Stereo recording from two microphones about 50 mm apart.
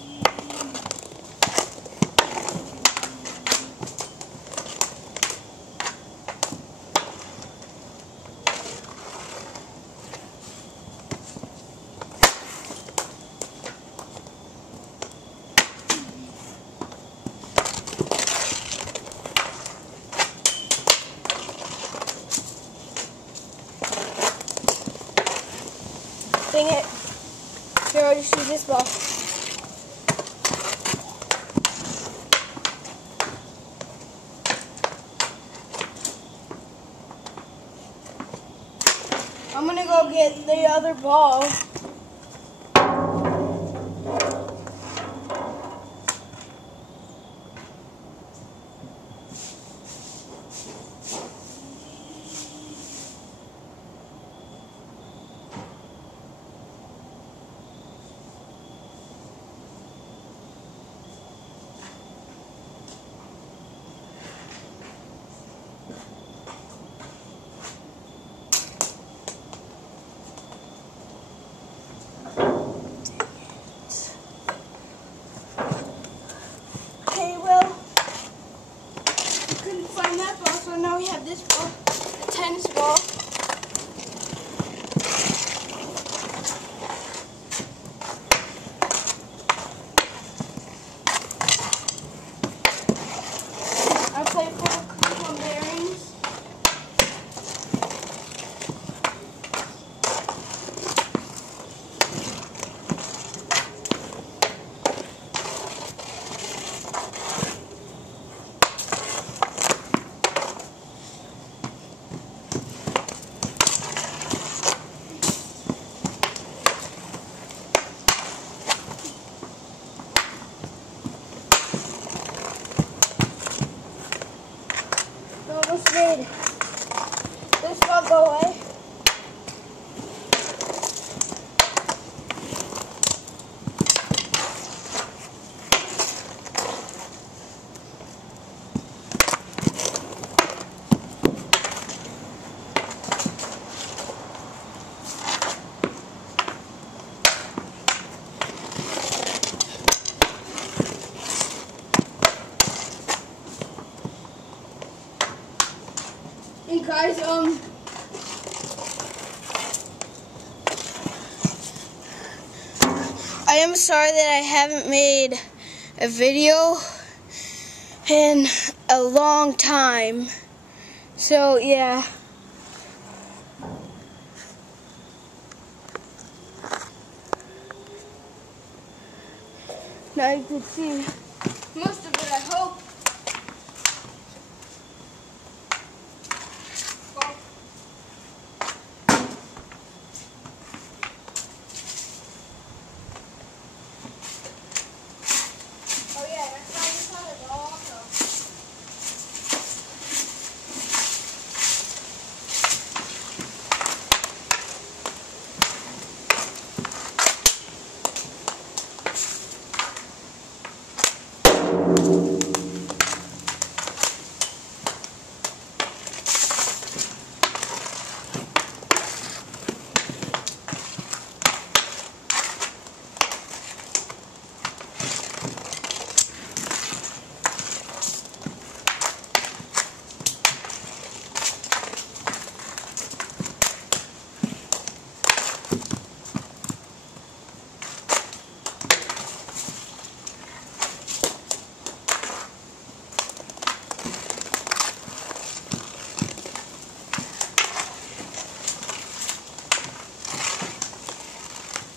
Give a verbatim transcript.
Dang it. Here, I'll just use this ball. I'm gonna go get the other ball. So now we have this ball, a tennis ball. I play for Cleveland Barons. Almost made this ball go away. Hey guys, um, I am sorry that I haven't made a video in a long time. So yeah. Now you can see most of it, I hope.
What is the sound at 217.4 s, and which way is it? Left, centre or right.
Crushing, centre.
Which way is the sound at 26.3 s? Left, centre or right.
Right.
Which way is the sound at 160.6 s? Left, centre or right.
Centre.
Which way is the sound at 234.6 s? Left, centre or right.
Centre.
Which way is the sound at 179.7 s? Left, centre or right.
Right.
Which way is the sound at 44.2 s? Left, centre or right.
Right.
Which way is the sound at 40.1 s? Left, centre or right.
Right.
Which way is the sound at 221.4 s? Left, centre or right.
Centre.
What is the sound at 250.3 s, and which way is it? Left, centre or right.
Crumpling, centre.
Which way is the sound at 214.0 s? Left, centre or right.
Centre.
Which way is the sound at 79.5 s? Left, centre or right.
Centre.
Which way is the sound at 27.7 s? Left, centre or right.
Right.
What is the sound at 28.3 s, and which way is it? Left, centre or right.
A woman's voice, right.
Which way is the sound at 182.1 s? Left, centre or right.
Centre.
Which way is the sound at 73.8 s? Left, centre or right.
Right.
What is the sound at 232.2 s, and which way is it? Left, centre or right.
Clip-clop, centre.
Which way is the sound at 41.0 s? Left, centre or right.
Right.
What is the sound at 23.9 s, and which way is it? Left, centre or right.
Crumpling, centre.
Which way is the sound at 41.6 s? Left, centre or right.
Right.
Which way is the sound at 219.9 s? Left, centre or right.
Centre.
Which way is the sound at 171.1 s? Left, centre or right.
Right.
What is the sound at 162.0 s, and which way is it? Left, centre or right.
Chop, centre.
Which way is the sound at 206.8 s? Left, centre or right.
Centre.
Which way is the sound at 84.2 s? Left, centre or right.
Centre.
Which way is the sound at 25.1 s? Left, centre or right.
Centre.